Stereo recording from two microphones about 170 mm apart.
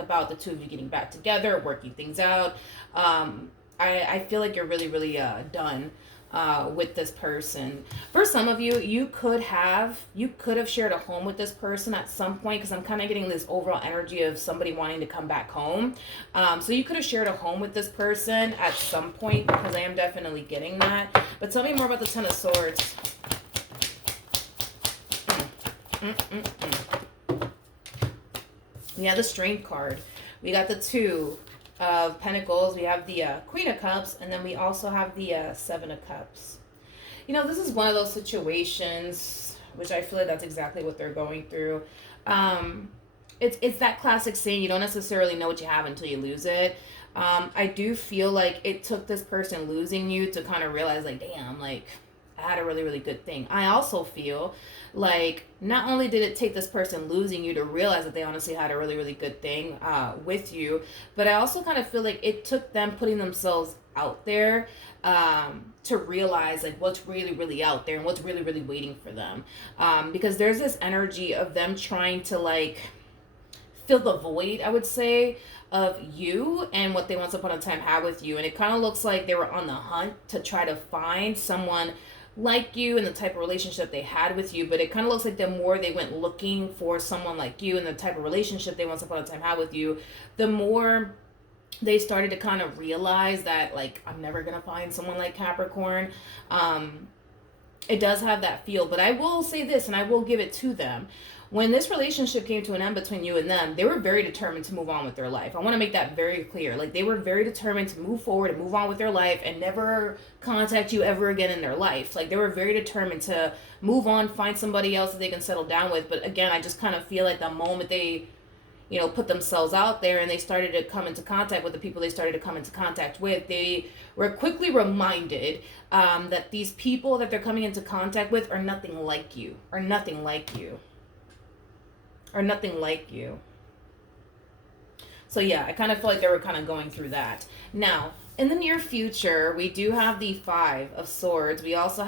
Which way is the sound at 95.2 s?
40° left (ahead or behind).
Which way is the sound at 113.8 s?
40° left (ahead or behind).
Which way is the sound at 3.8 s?
40° left (ahead or behind).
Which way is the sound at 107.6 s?
30° left (ahead or behind).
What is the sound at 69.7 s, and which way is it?
Speech, 40° left (ahead or behind).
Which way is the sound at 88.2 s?
40° left (ahead or behind).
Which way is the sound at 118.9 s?
40° left (ahead or behind).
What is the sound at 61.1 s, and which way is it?
Speech, 40° left (ahead or behind).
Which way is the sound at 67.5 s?
45° left (ahead or behind).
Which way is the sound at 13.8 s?
40° left (ahead or behind).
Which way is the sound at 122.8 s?
45° left (ahead or behind).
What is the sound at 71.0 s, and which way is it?
Speech, 40° left (ahead or behind).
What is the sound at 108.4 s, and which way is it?
A woman's voice, 40° left (ahead or behind).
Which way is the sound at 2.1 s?
40° left (ahead or behind).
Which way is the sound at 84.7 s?
45° left (ahead or behind).